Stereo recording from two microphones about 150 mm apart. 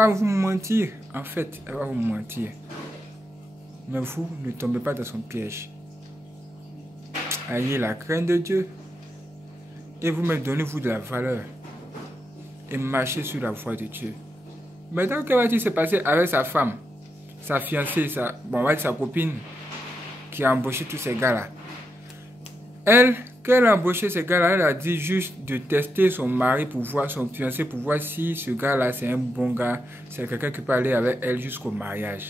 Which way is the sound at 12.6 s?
15° right (ahead or behind).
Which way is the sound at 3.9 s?
15° right (ahead or behind).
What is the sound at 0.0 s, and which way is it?
Speech, 20° right (ahead or behind).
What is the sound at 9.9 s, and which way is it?
Speech, 15° right (ahead or behind).